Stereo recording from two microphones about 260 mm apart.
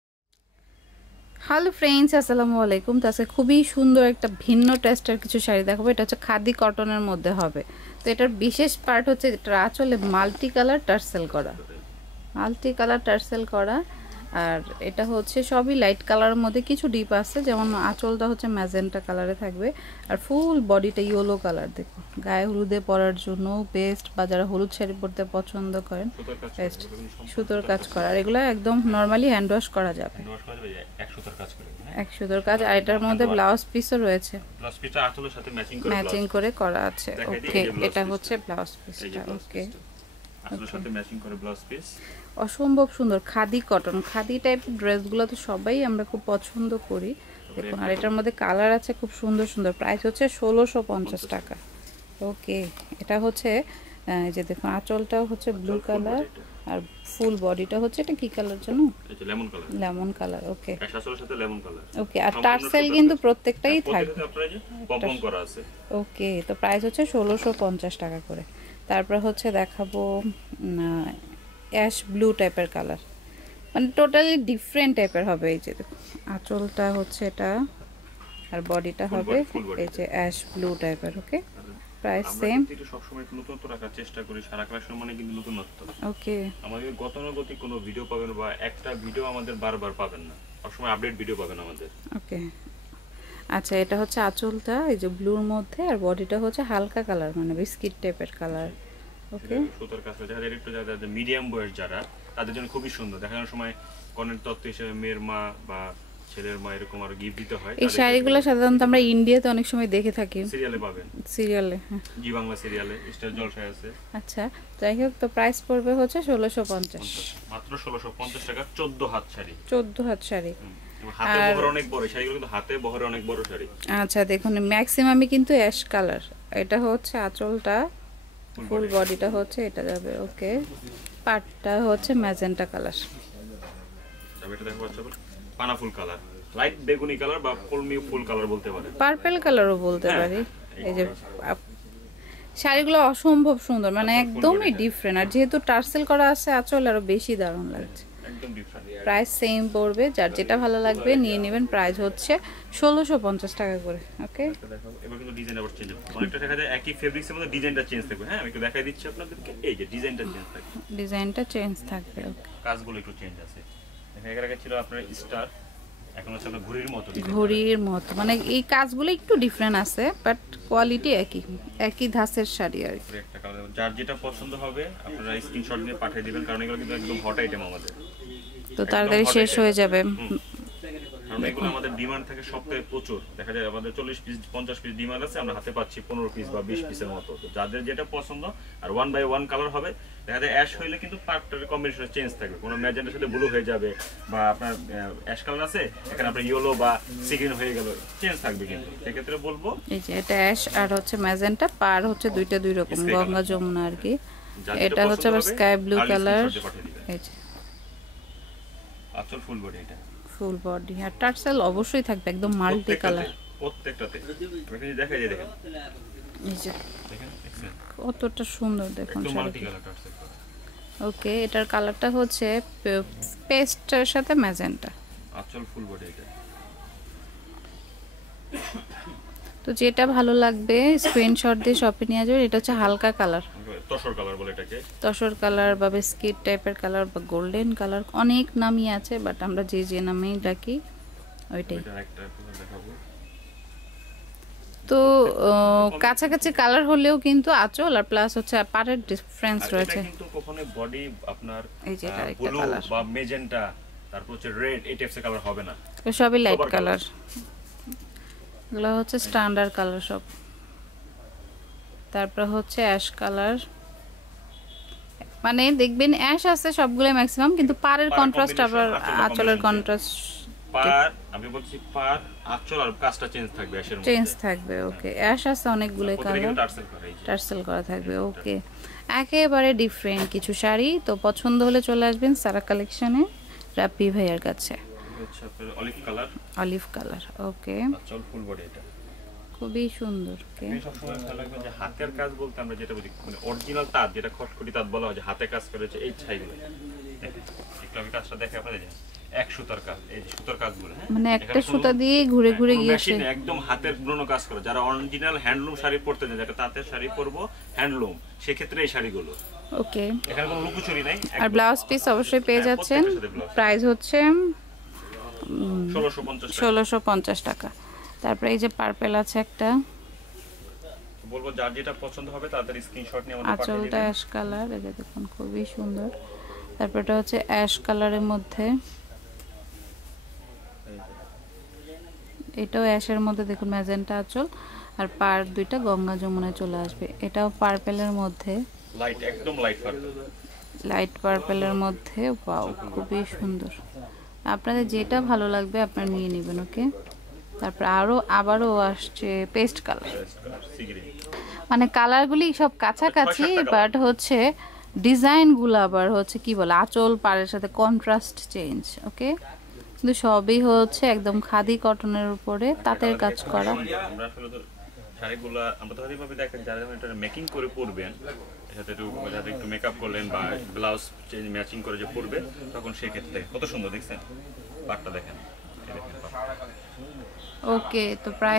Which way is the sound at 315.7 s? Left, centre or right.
Centre.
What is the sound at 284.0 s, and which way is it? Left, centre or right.
A man's voice, centre.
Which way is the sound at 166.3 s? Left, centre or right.
Centre.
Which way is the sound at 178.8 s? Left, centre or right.
Centre.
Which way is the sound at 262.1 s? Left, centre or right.
Centre.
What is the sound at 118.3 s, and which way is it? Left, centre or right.
Speech, centre.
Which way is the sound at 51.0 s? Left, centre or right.
Centre.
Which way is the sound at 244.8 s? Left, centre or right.
Centre.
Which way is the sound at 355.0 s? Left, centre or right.
Centre.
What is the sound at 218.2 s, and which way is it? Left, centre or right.
Speech, centre.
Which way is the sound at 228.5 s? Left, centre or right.
Centre.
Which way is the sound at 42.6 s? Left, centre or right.
Centre.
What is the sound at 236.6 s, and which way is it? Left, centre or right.
Speech, centre.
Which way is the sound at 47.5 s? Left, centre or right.
Centre.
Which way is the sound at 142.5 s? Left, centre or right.
Centre.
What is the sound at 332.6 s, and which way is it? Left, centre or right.
A woman's voice, centre.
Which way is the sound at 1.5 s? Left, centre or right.
Centre.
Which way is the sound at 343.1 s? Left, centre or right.
Centre.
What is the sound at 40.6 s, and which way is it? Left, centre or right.
Speech, centre.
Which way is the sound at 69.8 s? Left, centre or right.
Right.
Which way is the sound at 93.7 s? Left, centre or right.
Centre.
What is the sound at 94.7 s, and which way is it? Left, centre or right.
Speech, centre.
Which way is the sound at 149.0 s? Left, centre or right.
Centre.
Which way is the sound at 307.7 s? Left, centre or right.
Centre.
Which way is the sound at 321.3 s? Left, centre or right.
Centre.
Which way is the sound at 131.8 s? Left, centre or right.
Centre.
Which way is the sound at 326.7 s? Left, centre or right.
Centre.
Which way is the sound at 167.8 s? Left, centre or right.
Centre.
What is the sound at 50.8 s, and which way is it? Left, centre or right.
A woman's voice, centre.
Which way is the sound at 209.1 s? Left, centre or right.
Centre.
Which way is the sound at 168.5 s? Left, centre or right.
Centre.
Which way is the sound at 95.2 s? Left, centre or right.
Centre.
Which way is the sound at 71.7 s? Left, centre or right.
Centre.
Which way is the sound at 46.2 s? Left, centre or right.
Centre.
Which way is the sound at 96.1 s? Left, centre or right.
Centre.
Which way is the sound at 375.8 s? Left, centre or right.
Centre.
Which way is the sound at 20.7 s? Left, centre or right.
Centre.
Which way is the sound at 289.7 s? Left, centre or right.
Centre.